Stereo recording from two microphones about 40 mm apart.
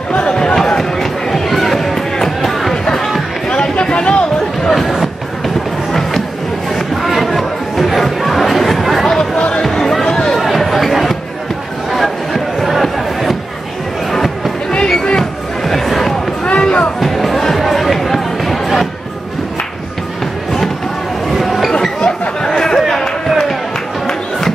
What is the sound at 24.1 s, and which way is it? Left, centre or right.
Music, centre.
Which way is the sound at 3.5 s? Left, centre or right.
Left.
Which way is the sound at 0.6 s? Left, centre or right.
Centre.